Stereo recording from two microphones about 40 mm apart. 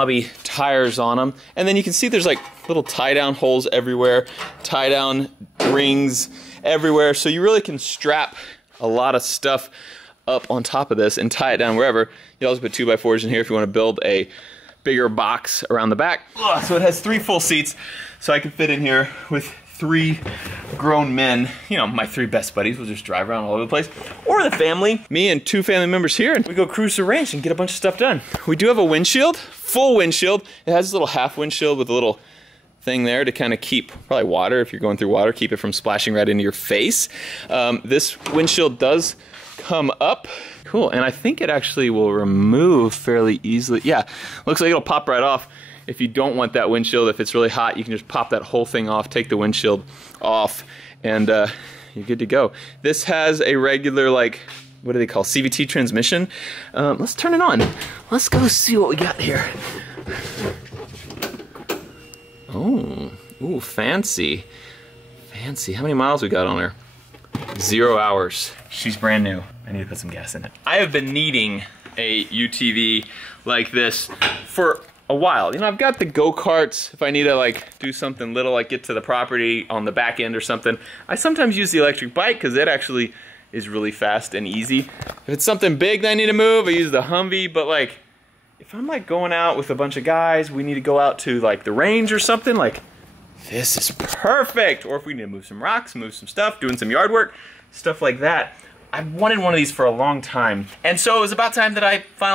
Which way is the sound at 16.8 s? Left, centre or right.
Centre.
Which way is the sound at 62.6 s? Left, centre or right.
Centre.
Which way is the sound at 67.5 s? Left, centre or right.
Centre.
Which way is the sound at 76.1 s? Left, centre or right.
Centre.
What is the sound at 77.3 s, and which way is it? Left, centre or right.
Speech, right.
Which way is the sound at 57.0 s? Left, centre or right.
Right.